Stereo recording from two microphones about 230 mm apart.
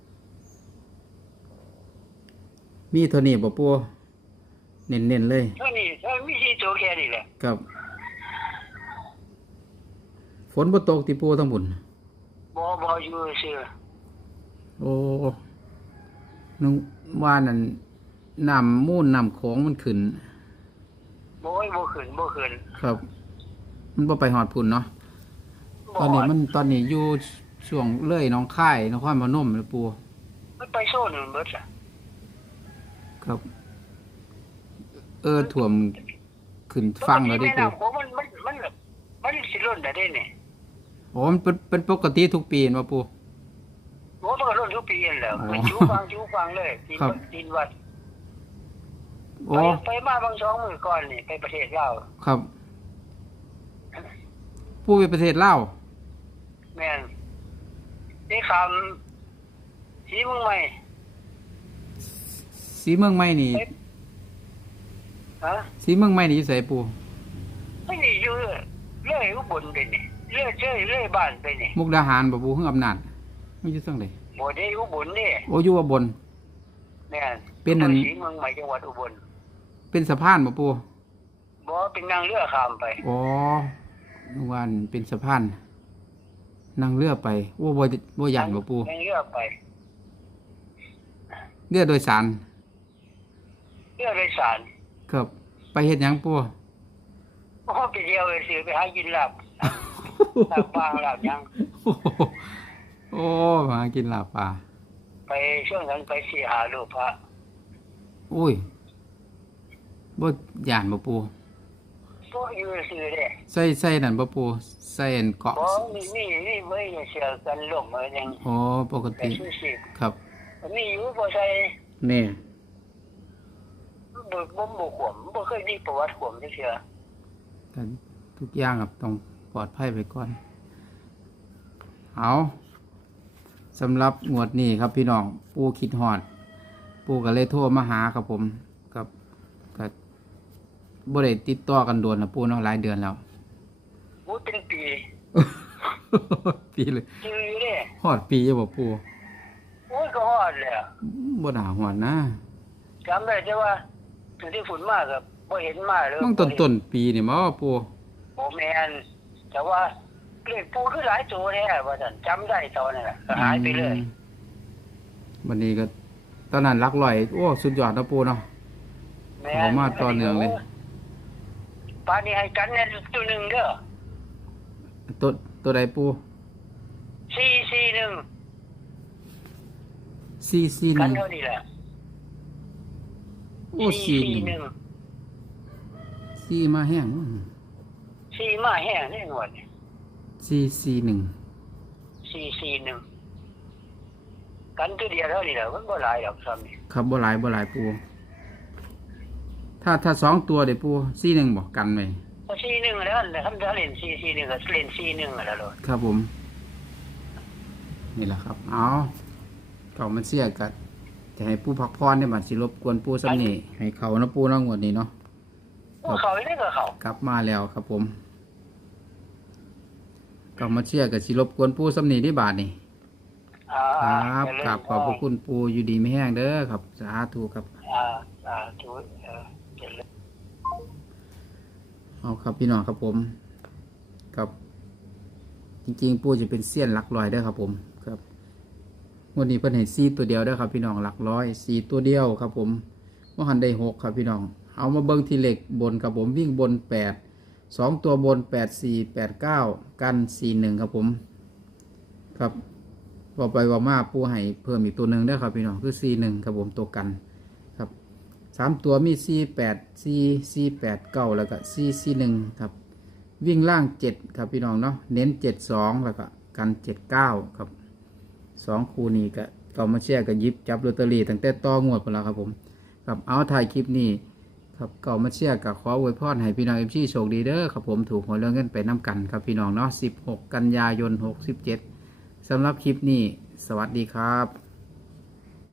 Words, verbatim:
มีเท่านี้บ่ปู่เน้นๆเลยเท่านี้ถ้ามีสี่ตัวแค่นี้แหละครับฝนบ่ตกติปู่ทั้งบุญบ่บ่อยู่ซื่อโอ้นึกว่านั่นน้ำมูลน้ำโขงมันขึ้นบ่โอ้ยบ่ขึ้นบ่ขึ้นครับมันบ่ไปฮอดพุ่นเนาะตอนนี้มันตอนนี้อยู่ช่วงเลยหนองคายนครพนมนะปู่มันไปโซนนึงเบิดล่ะครับเออท่วมขึ้นฟังแล้วได้ปู่มันมันมันมันสิล้นได้นี่โอ้มันเป็นเป็นปกติทุกปีเนาะปู่โอ้มันก็ล้นทุกปีนั่นแหละมันจูฟังจูฟังเลยกินกินวัดโอ้ไปมาบางสองมื้อก่อนนี่ไปประเทศลาวครับปู่ไปประเทศลาวแม่นได้คำสีเมืองใหม่สีเมืองใหม่นี่ฮะสีเมืองใหม่นี่อยู่ไสปู่ไม่นี่อยู่เลยอุบลไปนี่เลื่อยเจ้ยเลื่อยบ้านไปนี่มุกดาหารบ่ปู่เฮืออำนาจมันอยู่ซั่งใดบ่ได้อุบลนี่โอ้อยู่อุบลแม่นเป็นนั่นสีเมืองใหม่จังหวัดอุบลเป็นสะพานบ่ปู่บ่เป็นนั่งเรือข้ามไปอ๋อนึกว่าเป็นสะพานนั่งเรือไปโอ้บ่บ่ย่านบ่ปู่นั่งเรือไปเรือโดยสารเรือโดยสารครับไปเฮ็ดหยังปู่โอ้ไปเดียวเลยสิไปหากินลาบลาบปลาลาบหยังโอ้หากินลาบปลาไปช่วงนั้นไปสิหาลูกพระโอ้ยบ่ย่านบ่ปู่บ่อยู่ซื่อเด้ใส่ใส่นั่นบ่ปู่ใส่อันเกาะบ่มีมีนี่ไว้เชื่อกันลมอะไรยังอ๋อปกติครับมีอยู่บ่ใส่แน่บ่บ่บ่ขวมบ่เคยมีประวัติขวมจังซี่แต่ทุกอย่างครับต้องปลอดภัยไปก่อนเอาสำหรับงวดนี้ครับพี่น้องปู่คิดฮอดปู่ก็เลยโทรมาหาครับผมกับก็บ่ได้ติดต่อกันโดนนะปู่เนาะหลายเดือนแล้วโอ้เป็นปีปีเลยปีเด้ฮอดปีอยู่บ่ปู่โอ้ยก็ฮอดแล้วบ่น่าฮอดนะจำได้แต่ว่าถึงที่ฝนมาก็บ่เห็นมาเลยมันต้นๆปีนี่บ่ปู่บ่แม่นแต่ว่าเลขปู่คือหลายตัวแท้ว่าซั่นจำได้ตอนนั้นน่ะหายไปเลยวันนี้ก็ตอนนั้นหลักร้อยโอ้สุดยอดนะปู่เนาะแม่นมาต่อเนื่องเลยปานนี้ให้กันแน่ตัวนึงเด้อตัวตัวใดปู่สี่สี่หนึ่งสี่สี่หนึ่งกันเท่านี้แหละโอ้สี่หนึ่งสี่มาแห้งสี่มาแห้งนี่หมดสี่สี่หนึ่งสี่สี่หนึ่งกันตัวเดียวเท่านี้แหละมันบ่หลายดอกซ้ำนี่ครับบ่หลายบ่หลายปู่ถ้าถ้าสองตัวเดี๋ยวปู่สี่หนึ่งบอกกันไหมสี่หนึ่งแล้วทำจะเล่นสี่สี่หนึ่งก็เล่นสี่หนึ่งแล้วเลยครับผมนี่แหละครับเอาเก่ามันเสียกันจะให้ปู่พักผ่อนได้มาสิรบกวนปู่ซ้ำนี่ให้เขานะปู่น้องหมดนี้เนาะเขาไม่ได้กับเขากลับมาแล้วครับผมเก่ามันเสียกับสิรบกวนปู่ซ้ำนี่ได้บาทนี่ครับกลับขอบพระคุณปู่อยู่ดีไม่แห้งเด้อครับสาธุครับสาธุเอาครับพี่น้องครับผมครับจริงๆปู่จะเป็นเสี้ยนหลักร้อยได้ครับผมครับวันนี้เพิ่นให้ซีตัวเดียวได้ครับพี่น้องหลักร้อยซีตัวเดียวครับผมว่าหันได้หกครับพี่น้องเอามาเบิ้งทีเหล็กบนครับผมวิ่งบนแปดสองตัวบนแปดสี่แปดเก้ากันสี่หนึ่งครับผมครับพอไปว่ามาปู่ให้เพิ่มอีกตัวหนึ่งได้ครับพี่น้องคือสี่หนึ่งครับผมตัวกันครับสามตัวมีสี่แปดสี่สี่แปดเก้าแล้วก็สี่สี่หนึ่งครับวิ่งล่างเจ็ดครับพี่น้องเนาะเน้นเจ็ดสองแล้วก็กันเจ็ดเก้าครับสองคู่นี้ก็เก่ามาแชร์กับยิบจับลอตเตอรี่ตั้งแต่ต่องวดไปแล้วครับผมครับเอาถ่ายคลิปนี้ครับเก่ามาแชร์กับขออวยพรให้พี่น้องเอฟซีโชคดีเด้อครับผมถูกหวยเรื่องเงินไปน้ำกันครับพี่น้องเนาะสิบหกกันยายนหกสิบเจ็ดสำหรับคลิปนี้สวัสดีครับ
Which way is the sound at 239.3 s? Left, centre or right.
Centre.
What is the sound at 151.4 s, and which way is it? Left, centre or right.
Speech, centre.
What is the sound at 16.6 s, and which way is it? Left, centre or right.
A man's voice, centre.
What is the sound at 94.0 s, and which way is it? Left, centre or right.
Speech, centre.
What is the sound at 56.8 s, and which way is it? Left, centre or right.
Speech, centre.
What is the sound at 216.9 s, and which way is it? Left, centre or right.
Speech, centre.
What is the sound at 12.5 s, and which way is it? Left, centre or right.
A man's voice, centre.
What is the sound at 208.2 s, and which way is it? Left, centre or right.
Speech, centre.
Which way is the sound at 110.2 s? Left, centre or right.
Centre.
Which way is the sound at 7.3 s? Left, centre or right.
Centre.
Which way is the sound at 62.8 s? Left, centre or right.
Centre.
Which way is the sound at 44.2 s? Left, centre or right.
Centre.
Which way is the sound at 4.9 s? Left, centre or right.
Centre.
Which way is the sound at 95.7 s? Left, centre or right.
Centre.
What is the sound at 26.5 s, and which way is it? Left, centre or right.
Speech, centre.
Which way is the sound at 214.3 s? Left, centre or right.
Centre.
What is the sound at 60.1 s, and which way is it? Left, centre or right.
Speech, centre.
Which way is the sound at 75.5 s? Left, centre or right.
Centre.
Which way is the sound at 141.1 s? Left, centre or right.
Centre.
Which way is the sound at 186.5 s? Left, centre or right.
Centre.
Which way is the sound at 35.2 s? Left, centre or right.
Centre.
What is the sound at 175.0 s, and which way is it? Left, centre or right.
Speech, centre.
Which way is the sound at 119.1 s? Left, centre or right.
Centre.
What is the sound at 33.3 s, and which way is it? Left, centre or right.
Speech, centre.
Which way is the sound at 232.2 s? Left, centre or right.
Centre.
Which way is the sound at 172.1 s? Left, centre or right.
Centre.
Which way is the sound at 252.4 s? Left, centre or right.
Centre.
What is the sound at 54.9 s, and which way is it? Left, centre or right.
Speech, centre.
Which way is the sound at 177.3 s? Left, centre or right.
Centre.